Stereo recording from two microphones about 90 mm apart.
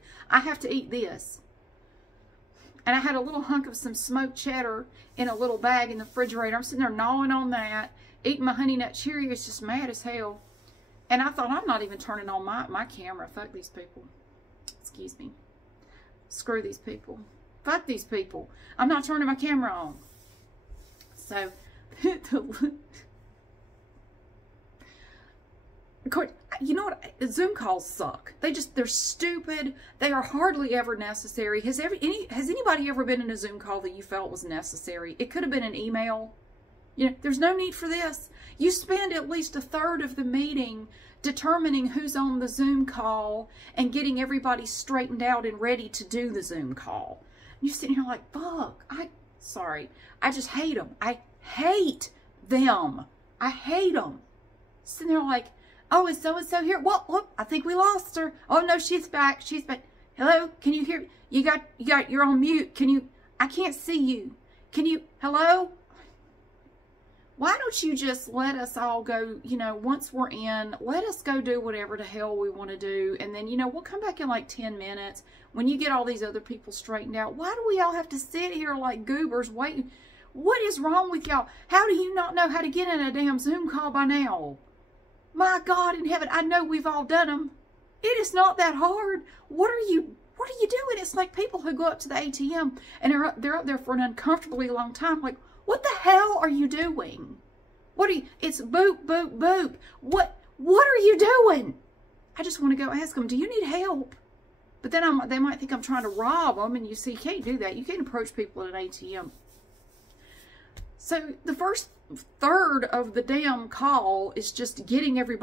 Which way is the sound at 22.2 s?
45° right (ahead or behind).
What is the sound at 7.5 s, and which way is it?
A woman's voice, 20° right (ahead or behind).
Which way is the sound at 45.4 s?
25° right (ahead or behind).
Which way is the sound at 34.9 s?
25° right (ahead or behind).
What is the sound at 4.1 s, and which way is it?
Speech, 30° right (ahead or behind).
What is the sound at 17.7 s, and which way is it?
A woman's voice, 60° right (ahead or behind).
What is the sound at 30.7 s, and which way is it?
A woman's voice, 20° right (ahead or behind).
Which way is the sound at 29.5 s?
40° right (ahead or behind).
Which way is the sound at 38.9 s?
35° right (ahead or behind).